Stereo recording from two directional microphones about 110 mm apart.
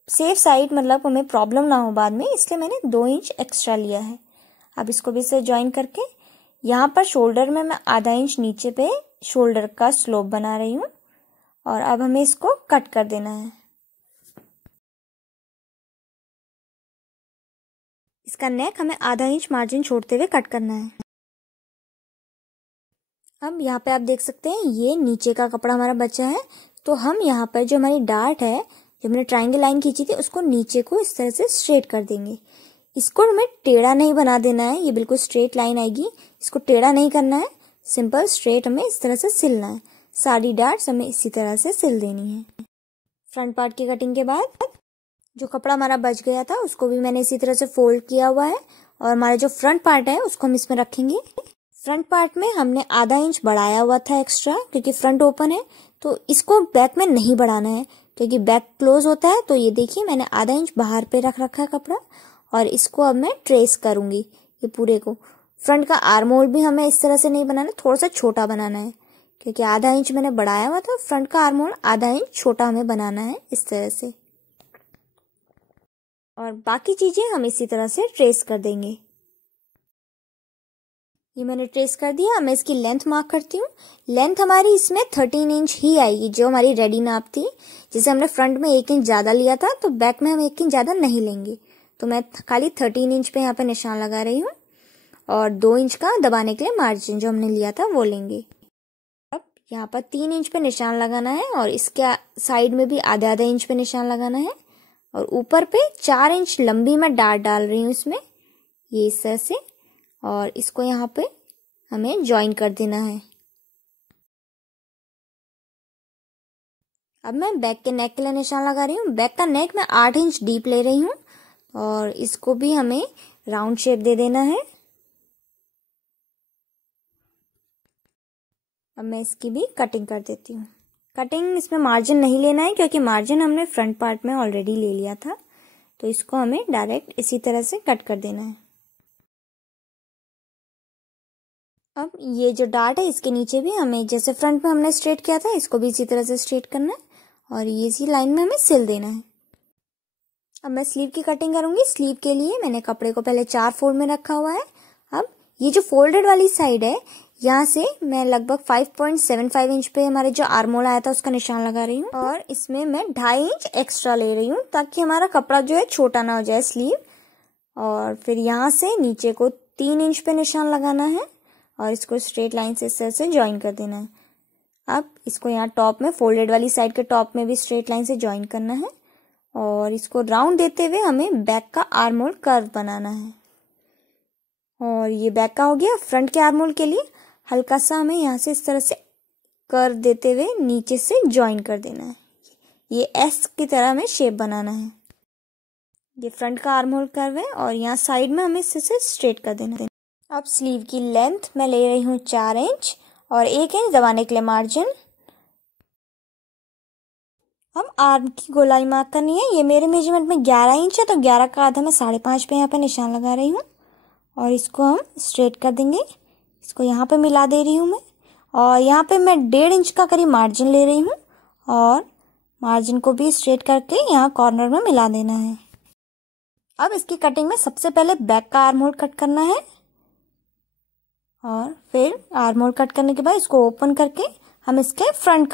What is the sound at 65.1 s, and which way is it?
A woman's voice, 10° left (ahead or behind).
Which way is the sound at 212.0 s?
65° left (ahead or behind).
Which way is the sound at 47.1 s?
30° left (ahead or behind).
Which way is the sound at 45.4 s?
35° left (ahead or behind).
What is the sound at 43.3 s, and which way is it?
Speech, 50° left (ahead or behind).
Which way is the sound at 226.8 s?
45° left (ahead or behind).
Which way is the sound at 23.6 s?
35° left (ahead or behind).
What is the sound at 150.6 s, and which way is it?
Speech, 30° left (ahead or behind).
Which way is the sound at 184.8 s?
25° left (ahead or behind).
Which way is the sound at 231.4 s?
45° left (ahead or behind).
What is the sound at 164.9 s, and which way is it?
Speech, 25° left (ahead or behind).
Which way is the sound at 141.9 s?
40° left (ahead or behind).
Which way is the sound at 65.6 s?
30° left (ahead or behind).